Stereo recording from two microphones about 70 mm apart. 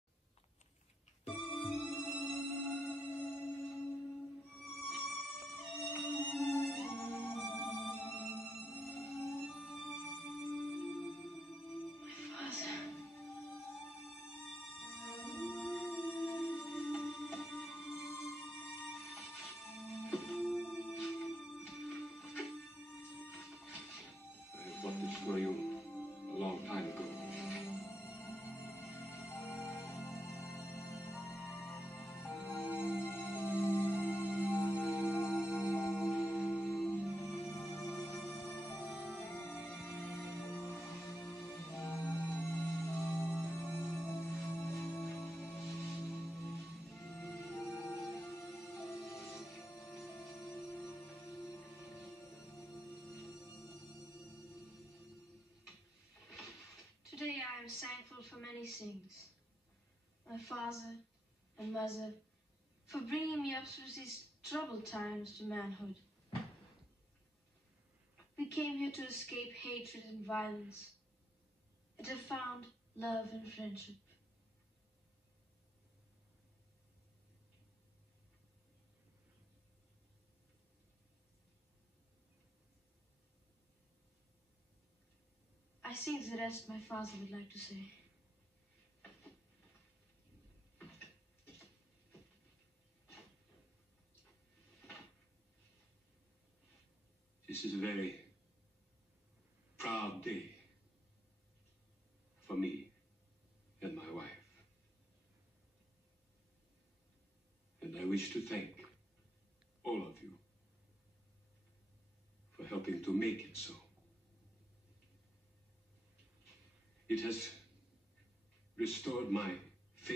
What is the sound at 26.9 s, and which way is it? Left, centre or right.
Music, left.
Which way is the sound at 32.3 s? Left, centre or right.
Left.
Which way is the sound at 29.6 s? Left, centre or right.
Centre.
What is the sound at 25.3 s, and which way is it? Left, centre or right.
Speech, centre.